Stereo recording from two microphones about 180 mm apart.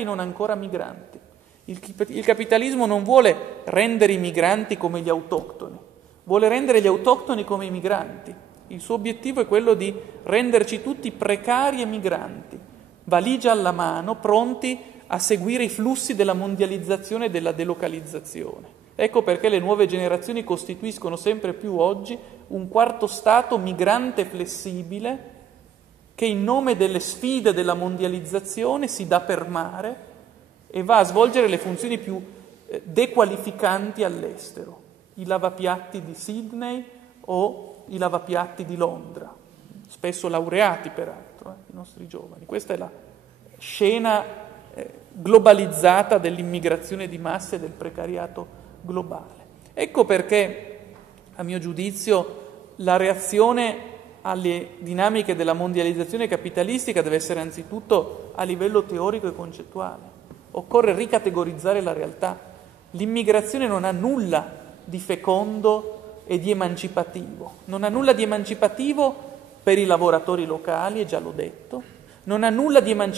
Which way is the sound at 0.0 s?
10° left (ahead or behind).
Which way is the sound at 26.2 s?
5° left (ahead or behind).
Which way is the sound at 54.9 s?
5° left (ahead or behind).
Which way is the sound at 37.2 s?
5° left (ahead or behind).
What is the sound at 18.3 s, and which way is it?
Speech, centre (ahead or behind).